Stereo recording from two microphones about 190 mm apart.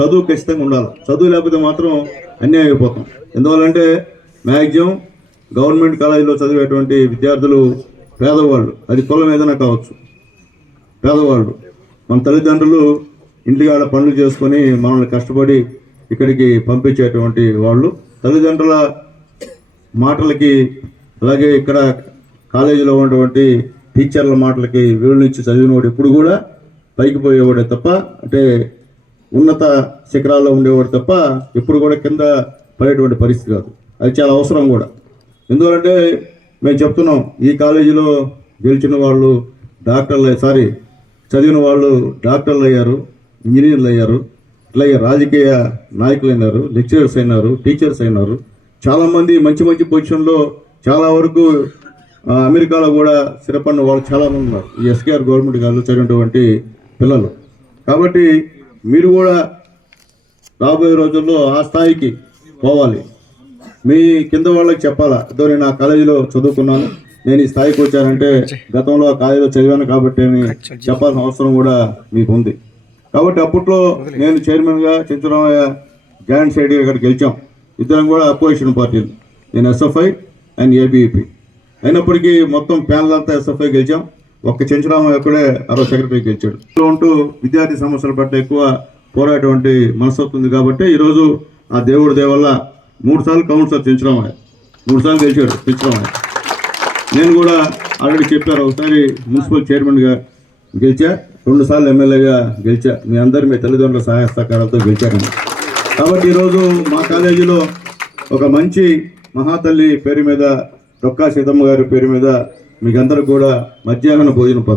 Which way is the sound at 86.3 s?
Centre (ahead or behind).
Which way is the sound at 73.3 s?
35° left (ahead or behind).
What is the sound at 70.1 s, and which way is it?
A man's voice, 35° left (ahead or behind).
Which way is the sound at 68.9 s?
35° left (ahead or behind).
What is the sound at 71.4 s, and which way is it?
Speech, 15° left (ahead or behind).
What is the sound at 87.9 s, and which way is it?
A man's voice, 5° left (ahead or behind).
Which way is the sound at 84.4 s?
40° left (ahead or behind).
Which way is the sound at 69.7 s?
20° left (ahead or behind).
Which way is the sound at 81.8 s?
35° left (ahead or behind).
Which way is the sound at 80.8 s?
Centre (ahead or behind).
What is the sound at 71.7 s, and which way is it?
A man's voice, 35° left (ahead or behind).